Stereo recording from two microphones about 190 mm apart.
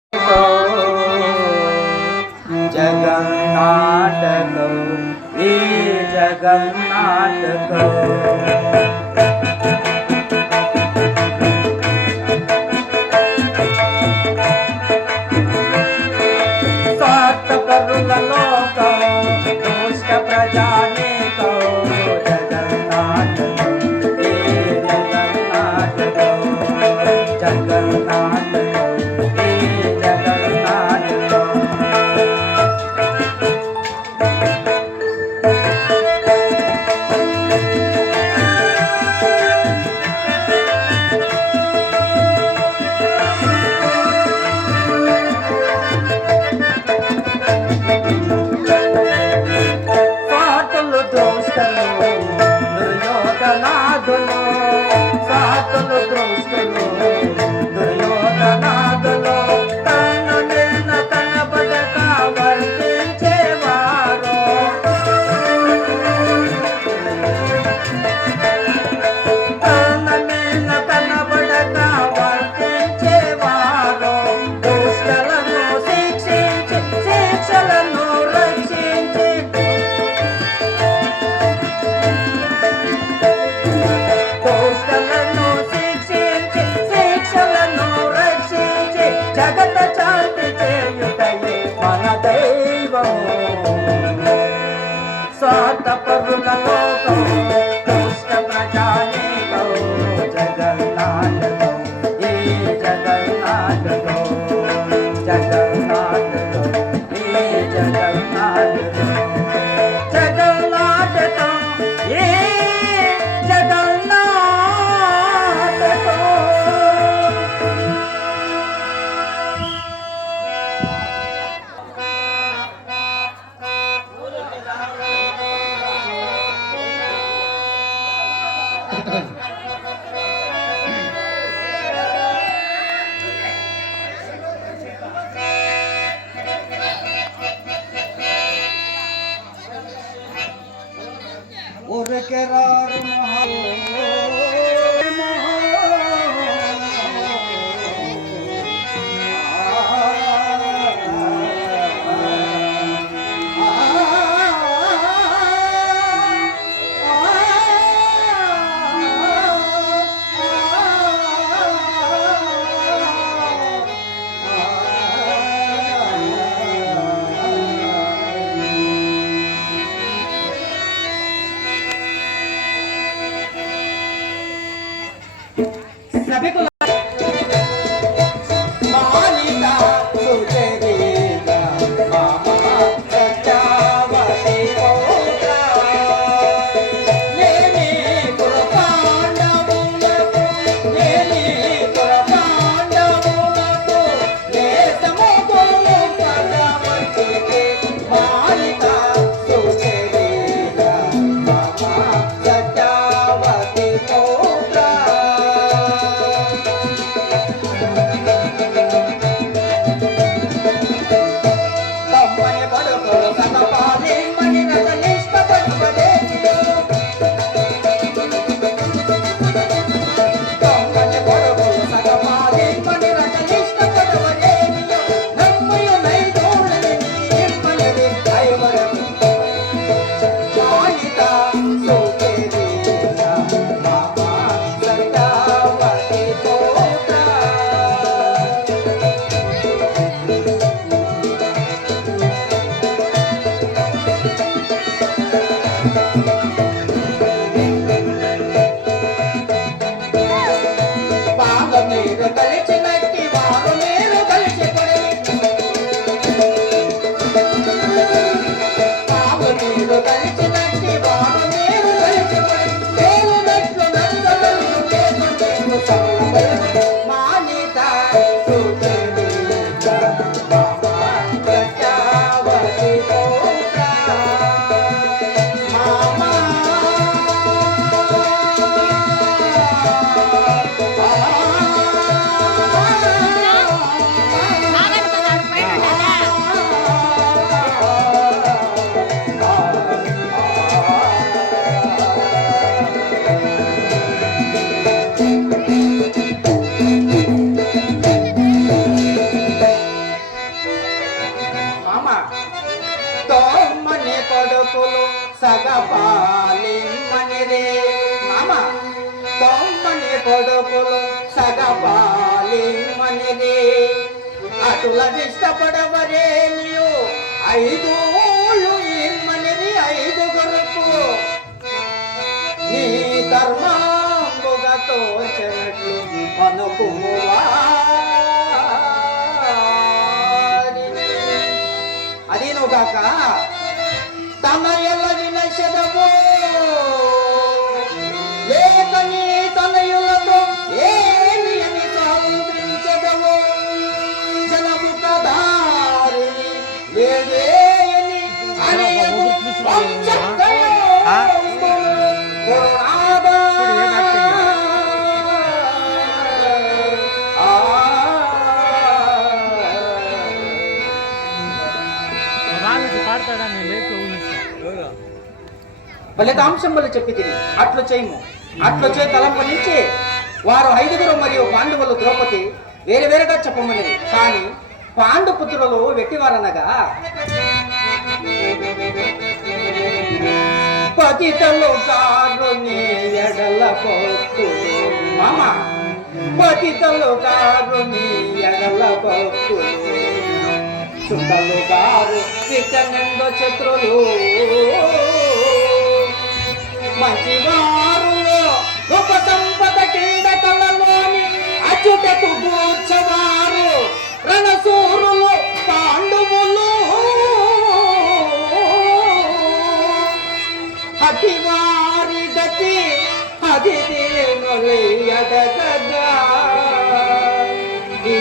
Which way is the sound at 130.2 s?
25° right (ahead or behind).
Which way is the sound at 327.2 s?
55° left (ahead or behind).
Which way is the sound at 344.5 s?
55° left (ahead or behind).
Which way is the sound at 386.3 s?
65° left (ahead or behind).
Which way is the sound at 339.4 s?
55° left (ahead or behind).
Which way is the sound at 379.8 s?
65° left (ahead or behind).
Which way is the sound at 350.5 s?
55° left (ahead or behind).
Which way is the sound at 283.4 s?
30° left (ahead or behind).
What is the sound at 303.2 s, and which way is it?
Music, 55° left (ahead or behind).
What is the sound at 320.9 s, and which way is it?
Music, 55° left (ahead or behind).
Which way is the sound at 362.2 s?
65° left (ahead or behind).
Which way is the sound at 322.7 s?
55° left (ahead or behind).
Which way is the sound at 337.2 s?
65° left (ahead or behind).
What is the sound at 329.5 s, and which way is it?
Music, 55° left (ahead or behind).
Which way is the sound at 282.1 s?
60° left (ahead or behind).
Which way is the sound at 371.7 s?
65° left (ahead or behind).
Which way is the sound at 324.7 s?
60° left (ahead or behind).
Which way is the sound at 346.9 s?
55° left (ahead or behind).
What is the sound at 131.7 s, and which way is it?
Music, 5° left (ahead or behind).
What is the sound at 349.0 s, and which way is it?
Music, 30° left (ahead or behind).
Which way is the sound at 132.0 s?
20° left (ahead or behind).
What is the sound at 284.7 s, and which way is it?
Music, 30° left (ahead or behind).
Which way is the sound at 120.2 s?
10° right (ahead or behind).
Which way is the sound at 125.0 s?
20° right (ahead or behind).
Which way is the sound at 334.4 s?
55° left (ahead or behind).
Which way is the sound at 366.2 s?
65° left (ahead or behind).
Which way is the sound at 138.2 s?
50° left (ahead or behind).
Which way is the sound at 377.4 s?
65° left (ahead or behind).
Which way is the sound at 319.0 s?
55° left (ahead or behind).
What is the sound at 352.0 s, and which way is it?
Music, 65° left (ahead or behind).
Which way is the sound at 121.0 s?
15° right (ahead or behind).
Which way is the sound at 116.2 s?
10° right (ahead or behind).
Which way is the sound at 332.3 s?
55° left (ahead or behind).